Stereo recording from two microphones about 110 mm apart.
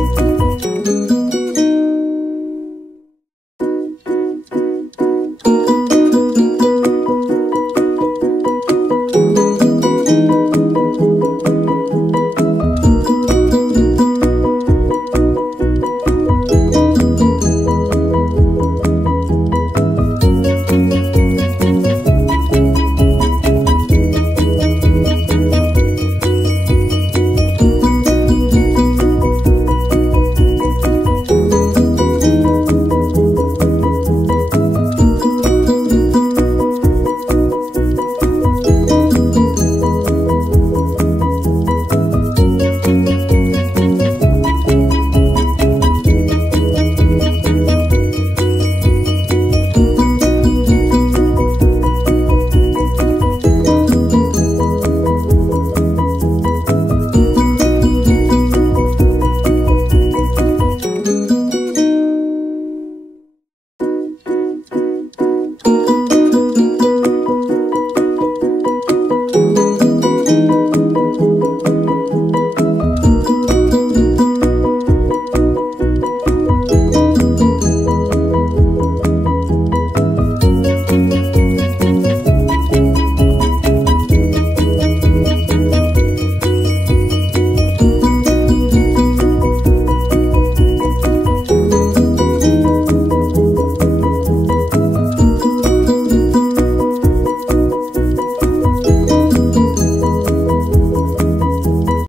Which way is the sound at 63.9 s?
15° left (ahead or behind).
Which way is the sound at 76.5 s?
Centre (ahead or behind).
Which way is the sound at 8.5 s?
5° right (ahead or behind).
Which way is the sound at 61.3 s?
5° right (ahead or behind).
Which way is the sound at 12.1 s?
10° right (ahead or behind).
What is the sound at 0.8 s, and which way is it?
Music, 5° right (ahead or behind).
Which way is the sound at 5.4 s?
5° right (ahead or behind).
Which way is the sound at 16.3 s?
Centre (ahead or behind).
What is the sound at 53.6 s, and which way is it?
Music, centre (ahead or behind).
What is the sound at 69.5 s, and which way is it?
Music, 5° right (ahead or behind).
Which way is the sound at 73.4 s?
Centre (ahead or behind).